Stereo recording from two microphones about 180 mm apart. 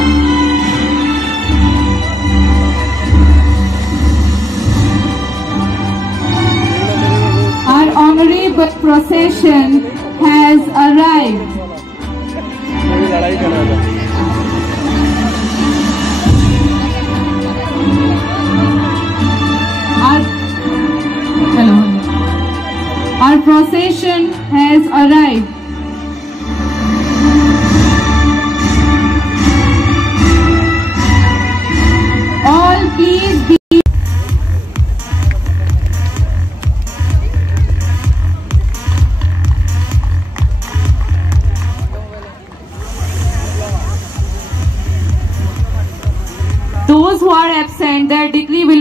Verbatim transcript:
Our honorable procession has arrived. Our, hello. Our procession has arrived. All please be those who are absent, their degree will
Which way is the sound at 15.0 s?
Centre (ahead or behind).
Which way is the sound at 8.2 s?
15° right (ahead or behind).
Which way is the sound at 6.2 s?
20° right (ahead or behind).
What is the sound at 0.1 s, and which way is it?
Music, centre (ahead or behind).